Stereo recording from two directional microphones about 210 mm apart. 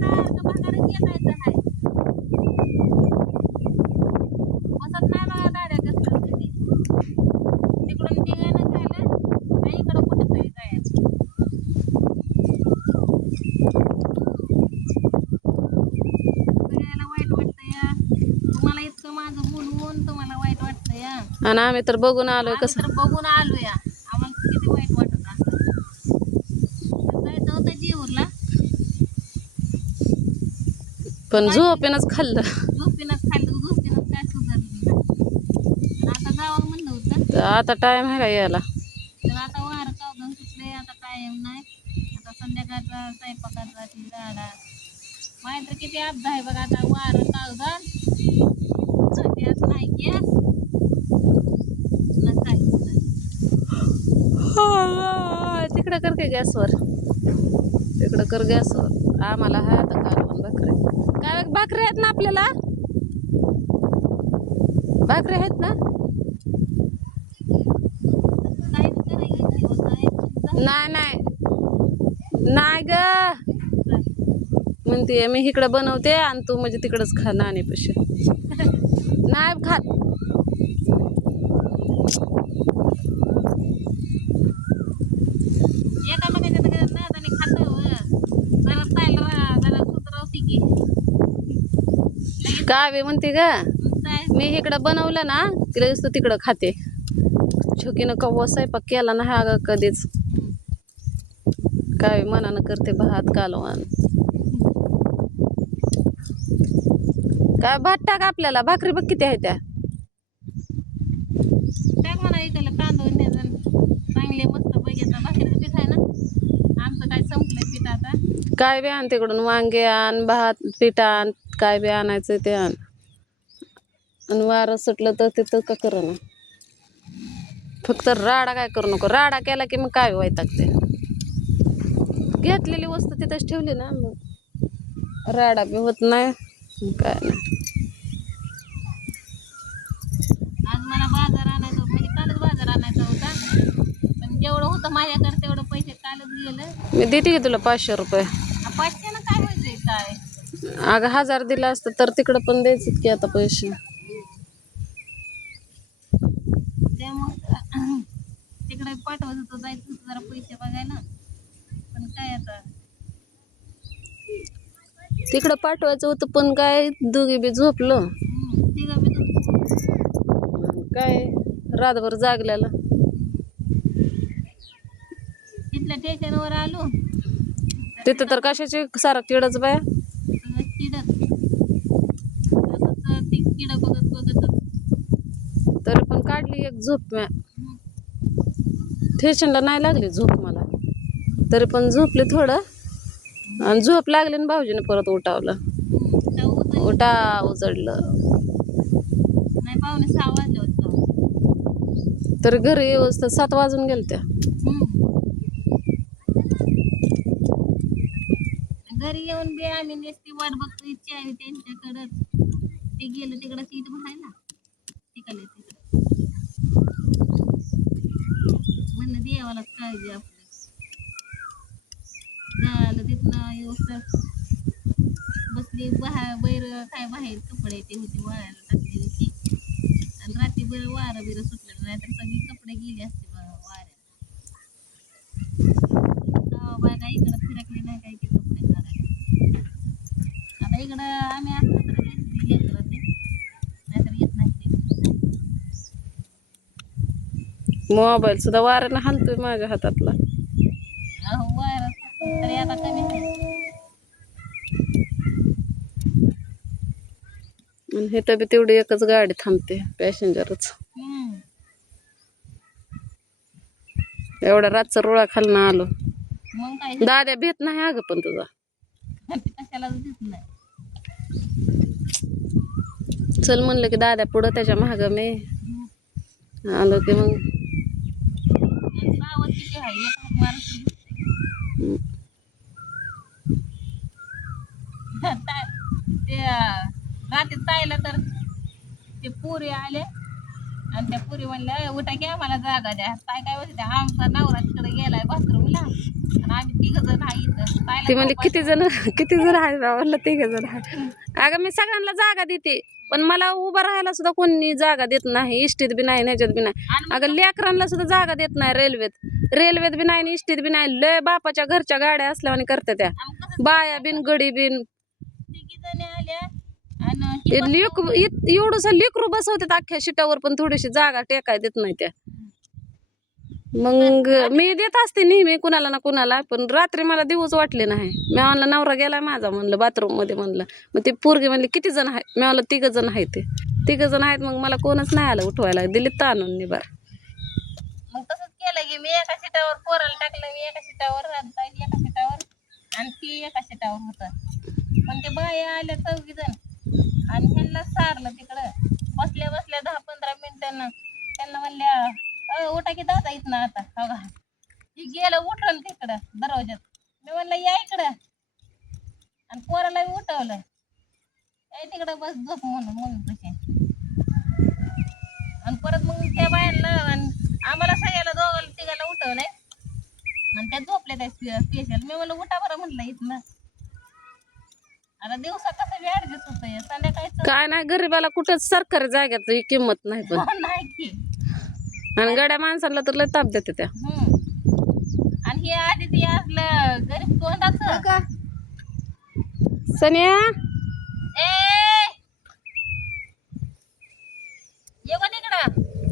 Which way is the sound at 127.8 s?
5° left (ahead or behind).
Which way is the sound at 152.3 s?
20° left (ahead or behind).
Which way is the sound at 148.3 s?
55° left (ahead or behind).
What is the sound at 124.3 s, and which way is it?
Speech, 20° left (ahead or behind).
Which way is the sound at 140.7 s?
5° right (ahead or behind).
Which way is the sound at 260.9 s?
5° right (ahead or behind).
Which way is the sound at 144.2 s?
5° right (ahead or behind).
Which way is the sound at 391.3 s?
5° right (ahead or behind).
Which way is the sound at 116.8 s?
5° right (ahead or behind).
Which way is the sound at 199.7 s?
5° right (ahead or behind).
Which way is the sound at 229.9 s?
5° right (ahead or behind).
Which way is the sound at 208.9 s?
10° right (ahead or behind).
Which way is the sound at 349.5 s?
5° right (ahead or behind).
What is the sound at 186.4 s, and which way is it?
Speech, 5° left (ahead or behind).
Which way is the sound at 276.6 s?
15° right (ahead or behind).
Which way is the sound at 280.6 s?
35° left (ahead or behind).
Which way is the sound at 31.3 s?
Centre (ahead or behind).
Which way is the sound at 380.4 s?
5° right (ahead or behind).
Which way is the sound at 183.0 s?
5° right (ahead or behind).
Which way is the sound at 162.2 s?
5° right (ahead or behind).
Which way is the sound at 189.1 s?
20° left (ahead or behind).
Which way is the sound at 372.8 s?
5° right (ahead or behind).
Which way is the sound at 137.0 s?
Centre (ahead or behind).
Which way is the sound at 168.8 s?
10° right (ahead or behind).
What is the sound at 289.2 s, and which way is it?
Speech, 5° right (ahead or behind).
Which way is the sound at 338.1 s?
5° right (ahead or behind).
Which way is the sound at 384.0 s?
5° right (ahead or behind).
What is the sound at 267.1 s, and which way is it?
Speech, 15° right (ahead or behind).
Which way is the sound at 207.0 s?
5° right (ahead or behind).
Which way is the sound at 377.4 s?
15° right (ahead or behind).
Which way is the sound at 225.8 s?
5° right (ahead or behind).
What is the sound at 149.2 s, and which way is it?
Child singing, 5° right (ahead or behind).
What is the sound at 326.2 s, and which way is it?
Speech, 15° right (ahead or behind).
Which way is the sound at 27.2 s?
5° right (ahead or behind).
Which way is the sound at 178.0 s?
10° left (ahead or behind).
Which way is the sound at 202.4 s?
15° left (ahead or behind).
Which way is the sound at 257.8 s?
Centre (ahead or behind).